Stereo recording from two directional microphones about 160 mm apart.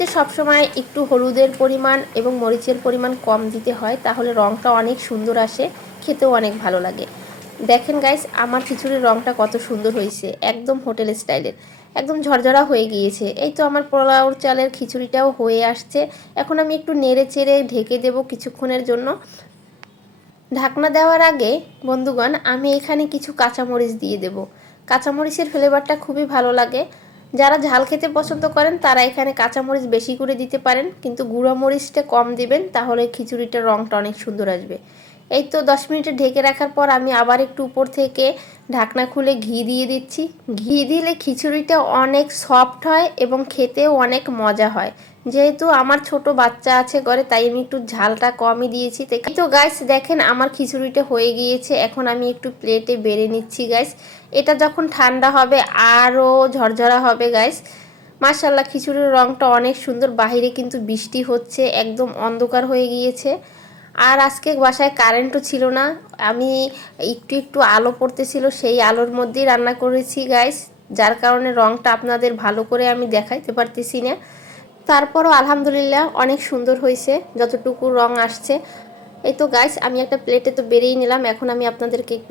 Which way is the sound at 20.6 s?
20° left (ahead or behind).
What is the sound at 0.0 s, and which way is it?
A woman's voice, 20° left (ahead or behind).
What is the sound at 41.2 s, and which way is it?
A child's voice, 20° left (ahead or behind).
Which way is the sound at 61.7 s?
15° left (ahead or behind).